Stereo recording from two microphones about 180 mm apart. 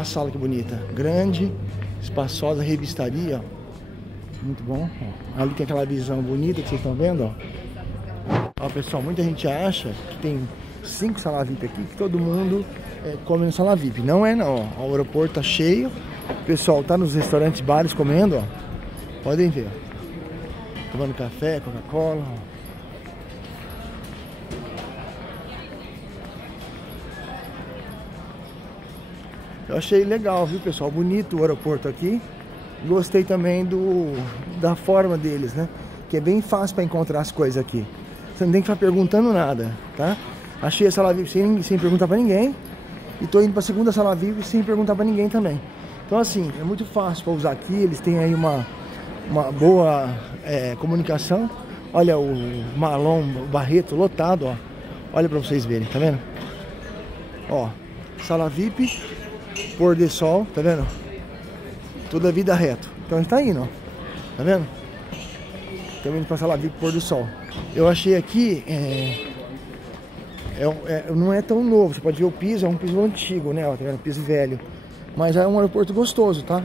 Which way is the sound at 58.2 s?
Centre (ahead or behind).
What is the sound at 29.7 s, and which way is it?
Speech, centre (ahead or behind).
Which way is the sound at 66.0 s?
10° right (ahead or behind).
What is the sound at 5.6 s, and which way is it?
A man's voice, centre (ahead or behind).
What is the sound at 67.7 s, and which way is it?
Speech, 5° right (ahead or behind).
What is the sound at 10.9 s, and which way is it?
Speech, 15° right (ahead or behind).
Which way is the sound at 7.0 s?
20° left (ahead or behind).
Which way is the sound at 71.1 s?
15° right (ahead or behind).